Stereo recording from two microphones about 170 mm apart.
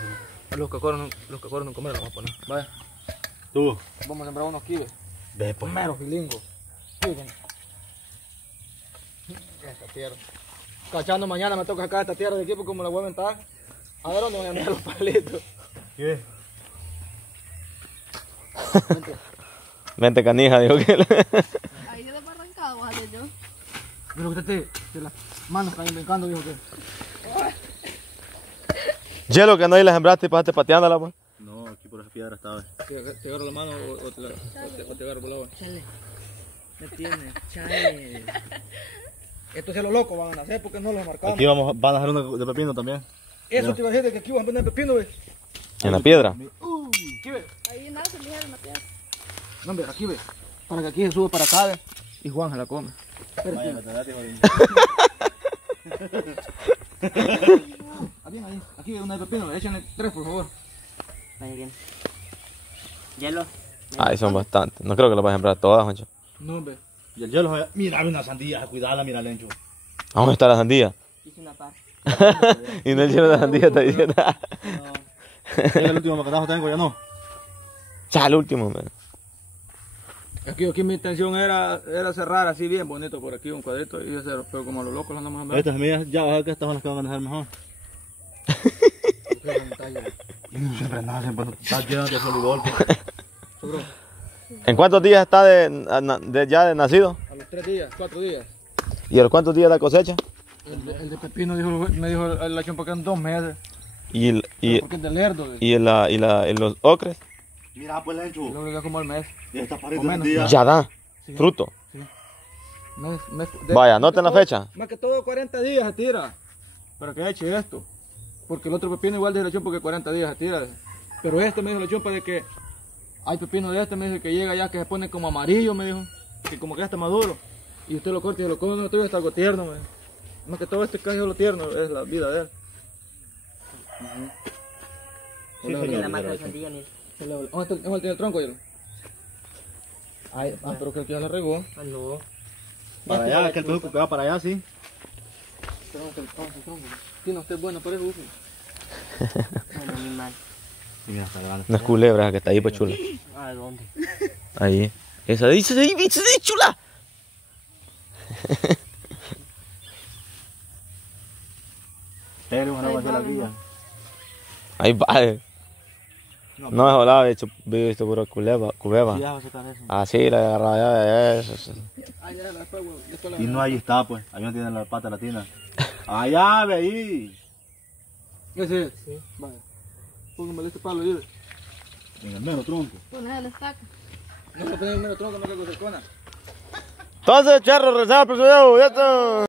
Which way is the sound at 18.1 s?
20° right (ahead or behind).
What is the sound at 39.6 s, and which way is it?
Speech, 70° left (ahead or behind).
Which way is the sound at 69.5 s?
Centre (ahead or behind).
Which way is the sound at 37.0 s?
65° left (ahead or behind).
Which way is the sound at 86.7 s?
20° right (ahead or behind).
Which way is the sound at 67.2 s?
35° right (ahead or behind).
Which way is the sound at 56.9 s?
40° right (ahead or behind).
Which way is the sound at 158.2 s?
Centre (ahead or behind).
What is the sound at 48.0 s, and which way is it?
Stir, 10° left (ahead or behind).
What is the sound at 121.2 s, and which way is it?
Speech, 35° left (ahead or behind).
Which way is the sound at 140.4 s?
40° left (ahead or behind).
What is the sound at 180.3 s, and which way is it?
Snake, 20° left (ahead or behind).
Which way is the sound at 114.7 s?
60° left (ahead or behind).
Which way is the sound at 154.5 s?
15° left (ahead or behind).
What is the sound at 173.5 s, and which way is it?
Speech, 5° left (ahead or behind).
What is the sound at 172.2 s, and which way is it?
Speech, 25° left (ahead or behind).